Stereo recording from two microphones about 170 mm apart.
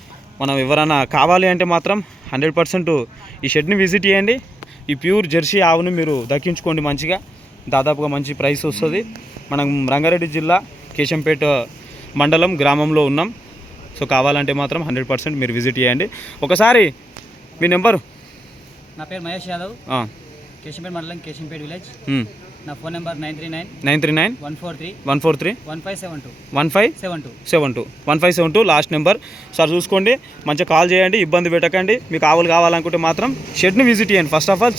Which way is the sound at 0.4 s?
Centre (ahead or behind).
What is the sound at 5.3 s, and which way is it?
Speech, 15° left (ahead or behind).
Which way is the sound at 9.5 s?
15° left (ahead or behind).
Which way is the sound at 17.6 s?
10° left (ahead or behind).